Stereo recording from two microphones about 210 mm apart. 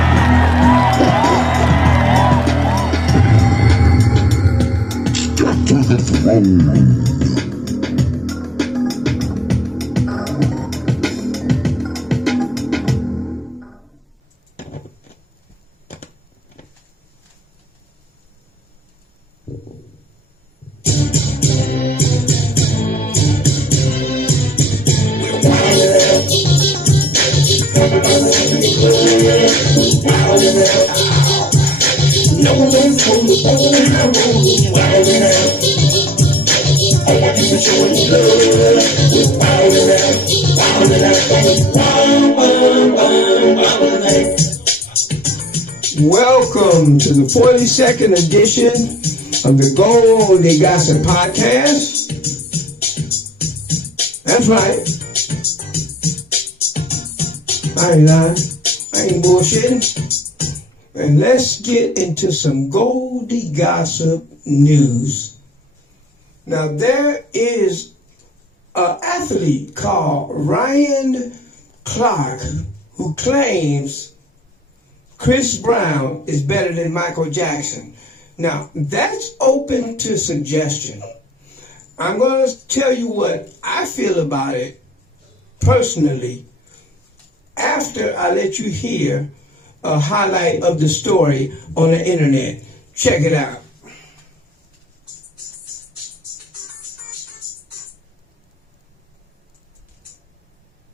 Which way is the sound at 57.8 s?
30° left (ahead or behind).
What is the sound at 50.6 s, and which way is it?
Speech, 30° left (ahead or behind).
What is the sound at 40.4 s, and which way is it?
Music, 45° left (ahead or behind).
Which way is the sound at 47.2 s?
30° left (ahead or behind).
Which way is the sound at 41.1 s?
45° left (ahead or behind).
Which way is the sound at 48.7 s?
45° left (ahead or behind).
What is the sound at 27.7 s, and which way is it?
Music, 45° left (ahead or behind).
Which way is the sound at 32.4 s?
45° left (ahead or behind).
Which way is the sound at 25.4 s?
45° left (ahead or behind).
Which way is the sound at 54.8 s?
45° left (ahead or behind).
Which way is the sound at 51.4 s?
45° left (ahead or behind).